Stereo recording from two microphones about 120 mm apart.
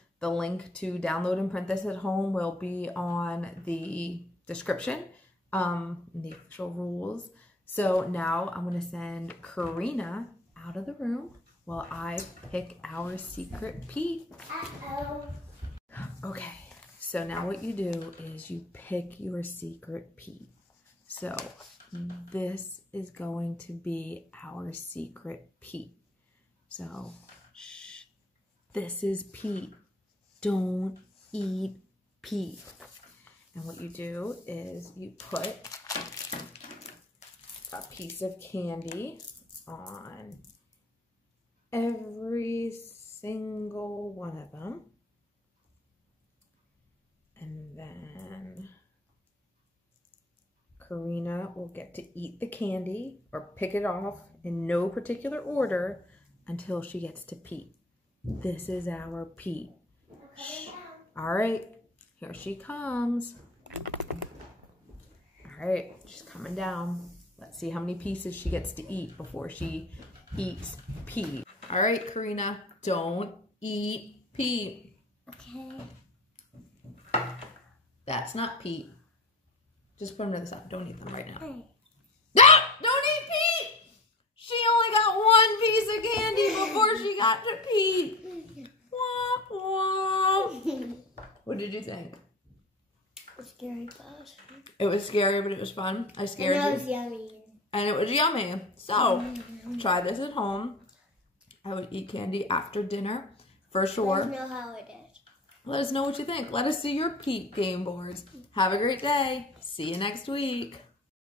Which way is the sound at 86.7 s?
40° left (ahead or behind).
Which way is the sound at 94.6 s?
45° left (ahead or behind).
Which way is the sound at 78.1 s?
60° left (ahead or behind).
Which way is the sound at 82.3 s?
65° left (ahead or behind).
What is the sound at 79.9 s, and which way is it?
A woman's voice, 70° left (ahead or behind).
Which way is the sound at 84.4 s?
50° left (ahead or behind).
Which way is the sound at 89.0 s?
45° left (ahead or behind).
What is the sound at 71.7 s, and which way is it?
Speech, 85° left.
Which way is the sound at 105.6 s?
50° left (ahead or behind).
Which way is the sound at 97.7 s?
50° left (ahead or behind).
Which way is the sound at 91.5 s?
30° left (ahead or behind).